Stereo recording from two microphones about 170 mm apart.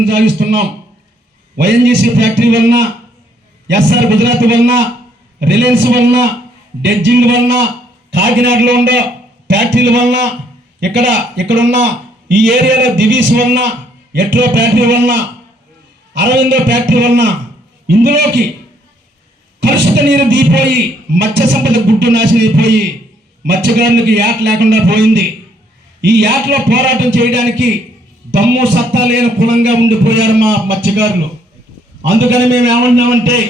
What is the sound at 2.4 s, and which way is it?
A man's voice, 90° right.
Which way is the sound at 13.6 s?
90° right.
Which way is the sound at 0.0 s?
80° right.